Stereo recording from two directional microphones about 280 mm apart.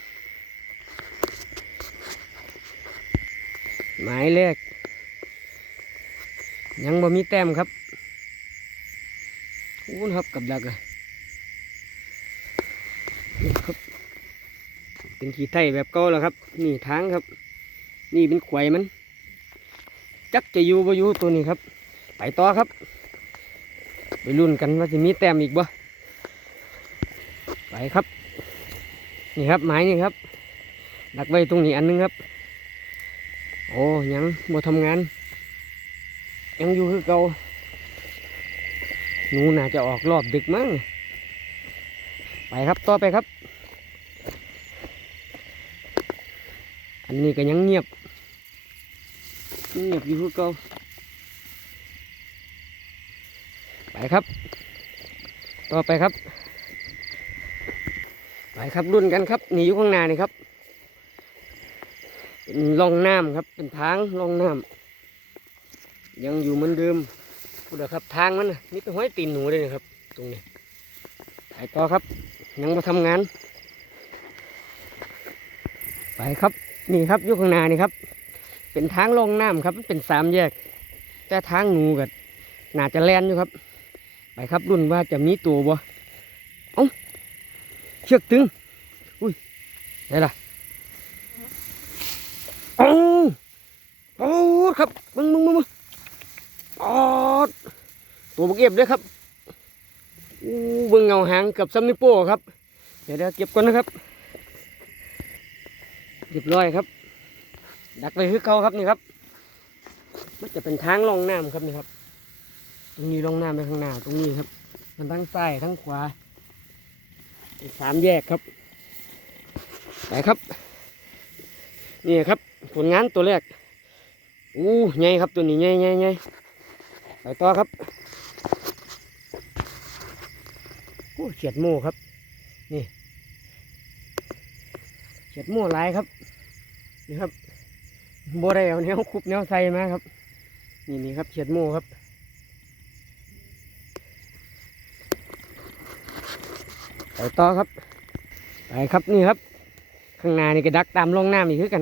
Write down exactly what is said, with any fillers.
หมายเลขยังบ่มีแต้มครับอู้ครับกับดักอะนี่ครับเป็นขี้ไถ่แบบเก่าแล้วครับนี่ทางครับนี่เป็นไข่มันจักจะอยู่บ่อยู่ตัวนี้ครับไปต่อครับไปลุ้นกันว่าจะมีแต้มอีกบ่ไปครับนี่ครับหมายนี่ครับดักไว้ตรงนี้อันนึงครับโอ้ยังบ่ทำงานยังอยู่คือเก่าหนูน่าจะออกรอบดึกมั้งไปครับต่อไปครับอันนี้ก็ยังเงียบเงียบอยู่คือเก่าไปครับต่อไปครับไปครับรุ่นกันครับนี่อยู่ข้างหน้านี่ครับเป็นร่องน้ำครับเป็นทางร่องน้ำยังอยู่เหมือนเดิมพูดเลยครับทางมันมีแต่ห้อยตีนหนูเลยนะครับตรงนี้ไปต่อครับยังมาทำงานไปครับนี่ครับอยู่ข้างหน้านี่ครับเป็นทางร่องน้ำครับเป็นสามแยกแต่ทางหนูกับน่าจะแล่นอยู่ครับไปครับรุ่นว่าจะมีตัวบ่เอ้าเชือกตึงอุ้ยไหนล่ะโอ้โอ้ครับมึงมึงมึงปอดตัวบักเอฟด้วยครับอู้เบิ่งเงาหางกับซัมนิโป้ครับเดี๋ยวเดี๋ยวเก็บก่อนนะครับเรียบร้อยครับดักไปคือเขาครับนี่ครับมันจะเป็นทางล่องน้ำครับนี่ครับตรงนี้ล่องน้ำไปข้างหน้าตรงนี้ครับมันทั้งซ้ายทั้งขวาสามแยกครับไปครับนี่ครับผลงานตัวแรกอู้ใหญ่ครับตัวนี้ใหญ่ใหญ่ใหญ่ไปต่อครับโอ้เฉียดโม่ครับนี่เฉียดโม่หลายครับนี่ครับโบได้เอาแนวคุบแนวใส่มาครับนี่นี่ครับเฉียดโม่ครับไปต่อครับไปครับนี่ครับข้างหน้านี่ก็ดักตามร่องน้ำอีกคือกัน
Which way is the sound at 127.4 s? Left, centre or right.
Centre.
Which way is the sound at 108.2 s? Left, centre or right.
Centre.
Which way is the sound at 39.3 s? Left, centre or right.
Centre.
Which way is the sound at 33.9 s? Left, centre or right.
Centre.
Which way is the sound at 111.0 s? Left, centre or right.
Left.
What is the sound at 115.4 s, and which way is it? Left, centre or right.
Speech, left.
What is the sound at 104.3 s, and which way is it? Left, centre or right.
Vehicle, right.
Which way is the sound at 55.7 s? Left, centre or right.
Centre.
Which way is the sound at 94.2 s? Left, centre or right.
Centre.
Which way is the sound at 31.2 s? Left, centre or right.
Centre.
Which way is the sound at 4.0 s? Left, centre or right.
Centre.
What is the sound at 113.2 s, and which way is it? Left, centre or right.
Speech, centre.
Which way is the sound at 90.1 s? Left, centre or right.
Centre.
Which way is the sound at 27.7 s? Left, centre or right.
Centre.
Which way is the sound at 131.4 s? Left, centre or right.
Centre.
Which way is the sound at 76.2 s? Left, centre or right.
Centre.